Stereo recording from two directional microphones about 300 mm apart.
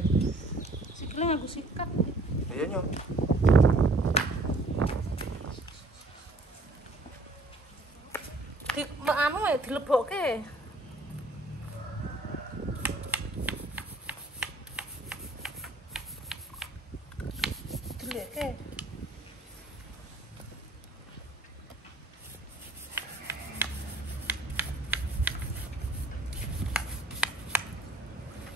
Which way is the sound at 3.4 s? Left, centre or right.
Right.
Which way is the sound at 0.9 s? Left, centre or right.
Left.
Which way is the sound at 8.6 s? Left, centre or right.
Centre.